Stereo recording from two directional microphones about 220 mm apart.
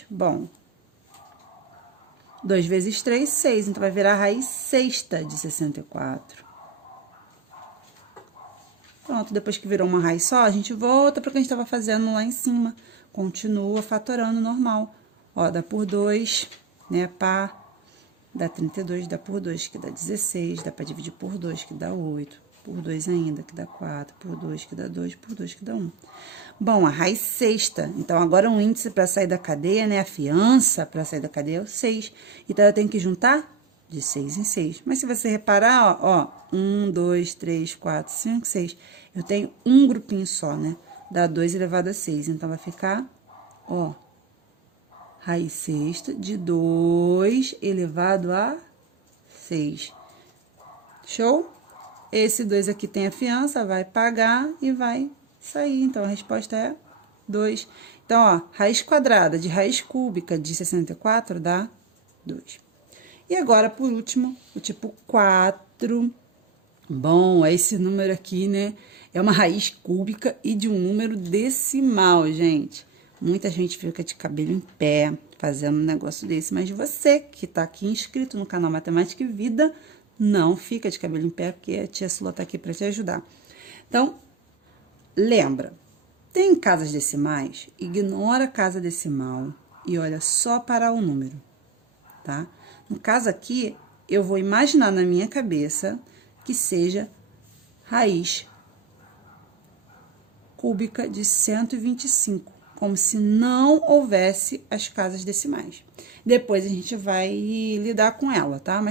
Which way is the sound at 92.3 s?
50° right (ahead or behind).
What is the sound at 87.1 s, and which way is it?
A woman's voice, 45° right (ahead or behind).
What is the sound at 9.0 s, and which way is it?
Speech, 50° right (ahead or behind).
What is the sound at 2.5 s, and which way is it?
Speech, 50° right (ahead or behind).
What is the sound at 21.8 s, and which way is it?
Speech, 50° right (ahead or behind).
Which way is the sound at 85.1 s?
45° right (ahead or behind).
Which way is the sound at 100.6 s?
50° right (ahead or behind).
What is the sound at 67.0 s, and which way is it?
Speech, 50° right (ahead or behind).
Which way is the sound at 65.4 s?
40° right (ahead or behind).